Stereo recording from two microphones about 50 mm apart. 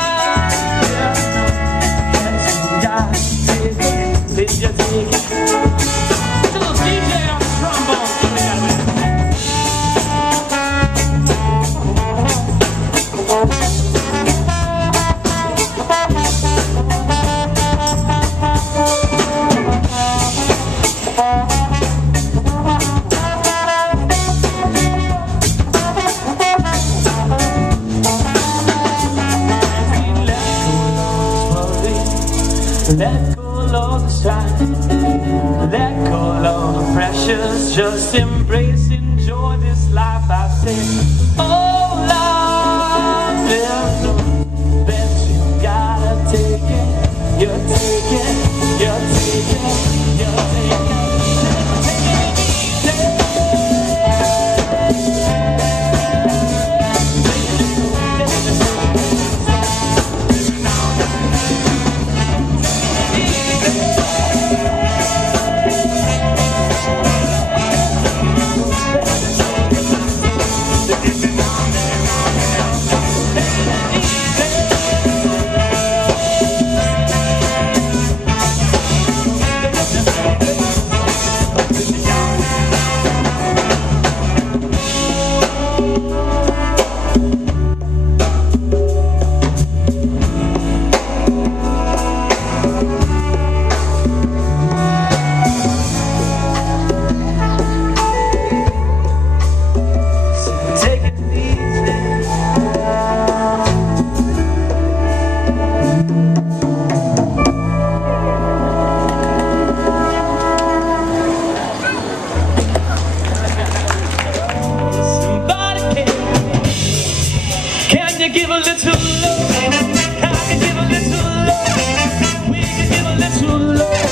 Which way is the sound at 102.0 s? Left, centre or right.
Left.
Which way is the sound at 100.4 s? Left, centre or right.
Left.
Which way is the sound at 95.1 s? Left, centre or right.
Centre.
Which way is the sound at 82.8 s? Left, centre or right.
Centre.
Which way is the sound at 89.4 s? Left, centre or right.
Centre.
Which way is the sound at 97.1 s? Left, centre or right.
Left.